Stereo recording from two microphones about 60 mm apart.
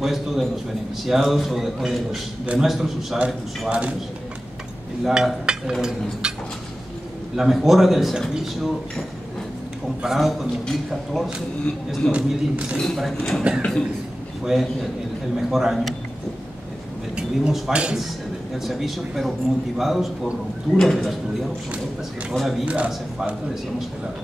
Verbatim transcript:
de los beneficiados o de, o de, los, de nuestros usuarios, la, eh, la mejora del servicio comparado con dos mil catorce, este dos mil dieciséis prácticamente fue el, el mejor año. Eh, tuvimos fallas del servicio, pero motivados por rupturas de las tuberías obsoletas que todavía hace falta. Decíamos que la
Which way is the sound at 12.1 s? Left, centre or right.
Centre.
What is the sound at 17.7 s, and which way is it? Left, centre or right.
Speech, centre.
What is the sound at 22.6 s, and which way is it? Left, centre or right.
A man's voice, right.